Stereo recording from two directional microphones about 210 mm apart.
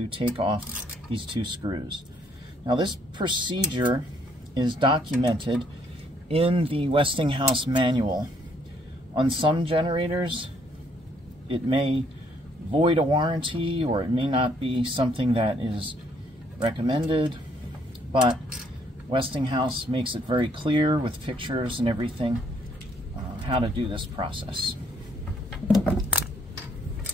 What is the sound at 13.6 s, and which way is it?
Speech, 25° right (ahead or behind).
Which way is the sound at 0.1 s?
25° right (ahead or behind).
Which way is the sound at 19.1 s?
25° right (ahead or behind).